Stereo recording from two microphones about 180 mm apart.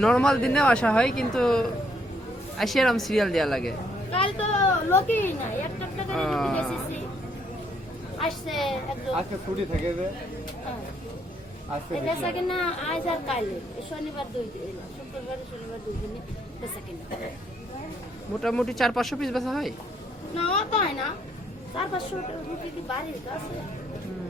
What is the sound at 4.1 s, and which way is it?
Speech, 30° left (ahead or behind).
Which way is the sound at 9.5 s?
15° right (ahead or behind).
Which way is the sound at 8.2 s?
Centre (ahead or behind).